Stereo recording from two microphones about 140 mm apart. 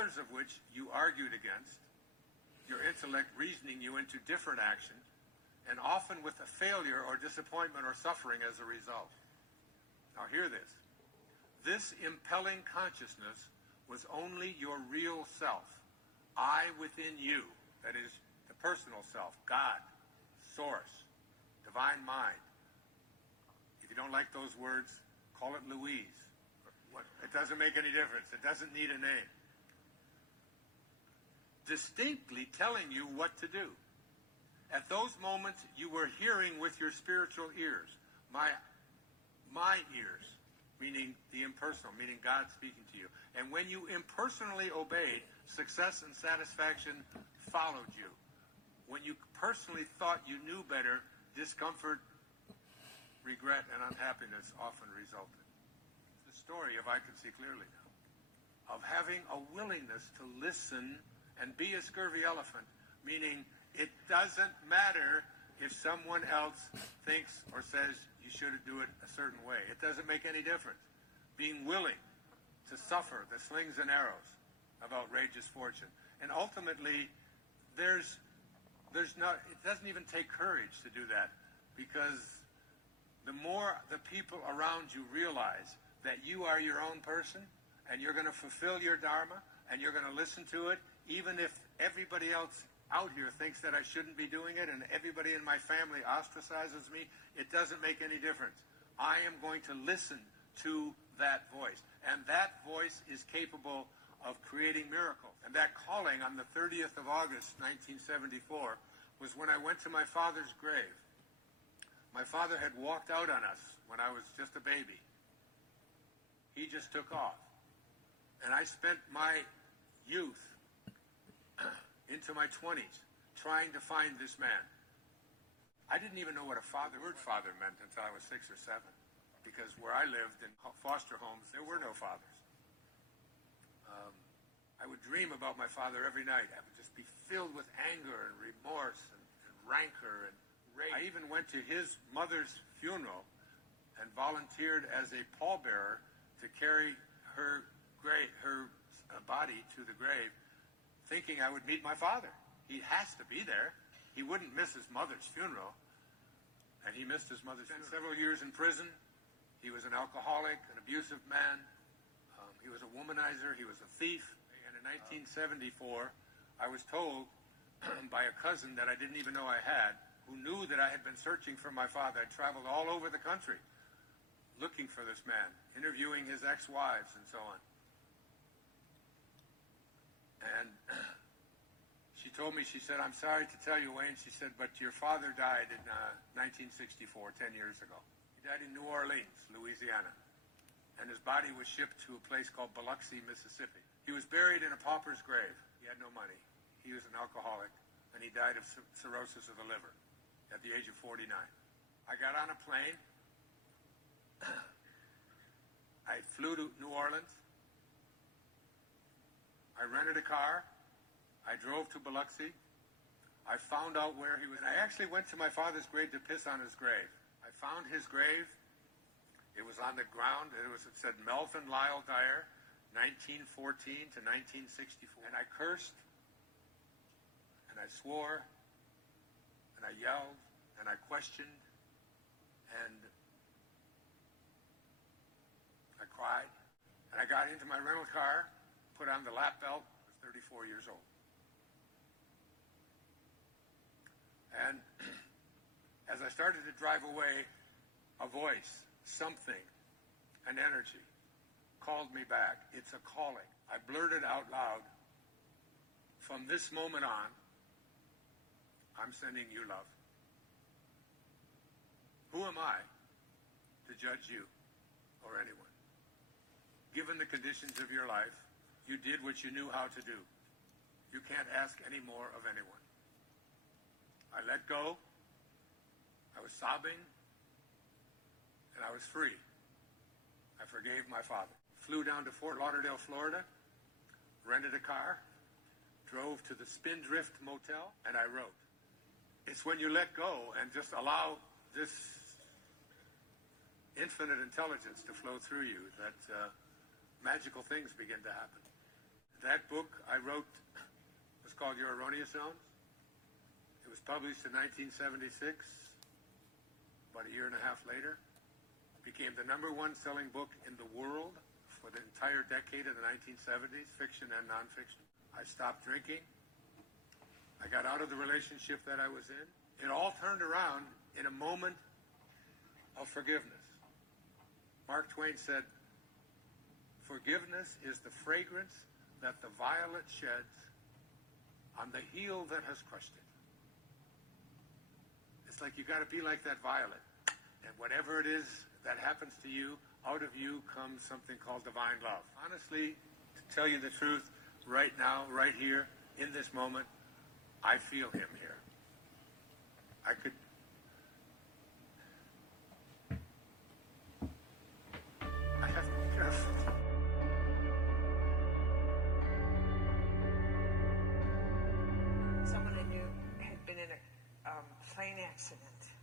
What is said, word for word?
of which you argued against, your intellect reasoning you into different actions, and often with a failure or disappointment or suffering as a result. Now hear this. This impelling consciousness was only your real self, I within you, that is, the personal self, God, Source, Divine Mind. If you don't like those words, call it Louise. It doesn't make any difference. It doesn't need a name. Distinctly telling you what to do. At those moments, you were hearing with your spiritual ears. My, my ears, meaning the impersonal, meaning God speaking to you. And when you impersonally obeyed, success and satisfaction followed you. When you personally thought you knew better, discomfort, regret, and unhappiness often resulted. The story, if I can see clearly now, of having a willingness to listen and be a scurvy elephant, meaning it doesn't matter if someone else thinks or says you should do it a certain way. It doesn't make any difference. Being willing to suffer the slings and arrows of outrageous fortune. And ultimately, there's there's not, it doesn't even take courage to do that, because the more the people around you realize that you are your own person, and you're going to fulfill your dharma, and you're going to listen to it, even if everybody else out here thinks that I shouldn't be doing it, and everybody in my family ostracizes me, it doesn't make any difference. I am going to listen to that voice. And that voice is capable of creating miracles. And that calling on the thirtieth of August, nineteen seventy-four, was when I went to my father's grave. My father had walked out on us when I was just a baby. He just took off. And I spent my youth into my twenties trying to find this man. I didn't even know what a father, word father meant until I was six or seven, because where I lived in foster homes, there were no fathers. Um, I would dream about my father every night. I would just be filled with anger and remorse and, and rancor and rage. I even went to his mother's funeral and volunteered as a pallbearer to carry her grave, her uh, body to the grave, thinking I would meet my father. He has to be there. He wouldn't miss his mother's funeral. And he missed his mother's funeral. Several years in prison. He was an alcoholic, an abusive man. Um, he was a womanizer. He was a thief. And in nineteen seventy-four, I was told by a cousin that I didn't even know I had, who knew that I had been searching for my father. I traveled all over the country looking for this man, interviewing his ex-wives and so on. And she told me, she said, "I'm sorry to tell you, Wayne," she said, "but your father died in uh, nineteen sixty-four, ten years ago. He died in New Orleans, Louisiana. And his body was shipped to a place called Biloxi, Mississippi. He was buried in a pauper's grave. He had no money. He was an alcoholic, and he died of cirrhosis of the liver at the age of forty-nine. I got on a plane. I flew to New Orleans. I rented a car. I drove to Biloxi. I found out where he was. And I actually went to my father's grave to piss on his grave. I found his grave. It was on the ground. It was. It said Melvin Lyle Dyer, nineteen fourteen to nineteen sixty-four. And I cursed, and I swore, and I yelled, and I questioned, and I cried. And I got into my rental car, put on the lap belt. I was thirty-four years old. And as I started to drive away, a voice, something, an energy, called me back. It's a calling. I blurted out loud, from this moment on, I'm sending you love. Who am I to judge you or anyone? Given the conditions of your life, you did what you knew how to do. You can't ask any more of anyone. I let go. I was sobbing, and I was free. I forgave my father. Flew down to Fort Lauderdale, Florida, rented a car, drove to the Spindrift Motel, and I wrote. It's when you let go and just allow this infinite intelligence to flow through you that uh, magical things begin to happen. That book I wrote was called Your Erroneous Zones. It was published in nineteen seventy-six. About a year and a half later, it became the number one selling book in the world for the entire decade of the nineteen seventies, fiction and nonfiction. I stopped drinking. I got out of the relationship that I was in. It all turned around in a moment of forgiveness. Mark Twain said, forgiveness is the fragrance that the violet sheds on the heel that has crushed it. It's like you got to be like that violet. And whatever it is that happens to you, out of you comes something called divine love. Honestly, to tell you the truth, right now, right here, in this moment, I feel him here. I could... I have to be careful. Someone I knew had been in a um, plane accident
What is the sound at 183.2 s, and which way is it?
A man's voice, 25° right (ahead or behind).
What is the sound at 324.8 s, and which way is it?
Speech, 25° right (ahead or behind).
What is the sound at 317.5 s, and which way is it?
Speech, 25° right (ahead or behind).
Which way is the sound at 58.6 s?
25° right (ahead or behind).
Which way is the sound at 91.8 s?
25° right (ahead or behind).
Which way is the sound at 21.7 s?
25° right (ahead or behind).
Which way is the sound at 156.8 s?
25° right (ahead or behind).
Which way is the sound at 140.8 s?
25° right (ahead or behind).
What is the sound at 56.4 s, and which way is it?
A man's voice, 25° right (ahead or behind).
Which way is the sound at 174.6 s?
30° right (ahead or behind).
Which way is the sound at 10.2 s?
25° right (ahead or behind).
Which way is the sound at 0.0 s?
25° right (ahead or behind).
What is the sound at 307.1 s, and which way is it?
Speech, 20° right (ahead or behind).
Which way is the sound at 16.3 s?
20° right (ahead or behind).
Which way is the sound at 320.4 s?
25° right (ahead or behind).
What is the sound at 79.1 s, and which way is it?
A man's voice, 25° right (ahead or behind).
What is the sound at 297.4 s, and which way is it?
Speech, 25° right (ahead or behind).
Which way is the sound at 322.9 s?
30° right (ahead or behind).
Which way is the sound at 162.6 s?
25° right (ahead or behind).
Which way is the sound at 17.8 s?
25° right (ahead or behind).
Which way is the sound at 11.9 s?
25° right (ahead or behind).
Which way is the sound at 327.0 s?
25° right (ahead or behind).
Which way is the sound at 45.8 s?
20° right (ahead or behind).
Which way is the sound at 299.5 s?
20° right (ahead or behind).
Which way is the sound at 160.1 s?
20° right (ahead or behind).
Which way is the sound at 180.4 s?
25° right (ahead or behind).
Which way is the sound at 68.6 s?
25° right (ahead or behind).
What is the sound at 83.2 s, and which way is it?
A man's voice, 25° right (ahead or behind).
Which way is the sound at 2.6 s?
20° right (ahead or behind).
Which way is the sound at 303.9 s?
25° right (ahead or behind).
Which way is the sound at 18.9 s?
25° right (ahead or behind).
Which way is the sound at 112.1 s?
20° right (ahead or behind).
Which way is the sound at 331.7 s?
25° right (ahead or behind).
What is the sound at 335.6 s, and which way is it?
Speech, 25° right (ahead or behind).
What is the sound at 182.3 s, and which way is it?
A man's voice, 25° right (ahead or behind).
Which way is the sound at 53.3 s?
25° right (ahead or behind).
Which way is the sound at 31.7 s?
25° right (ahead or behind).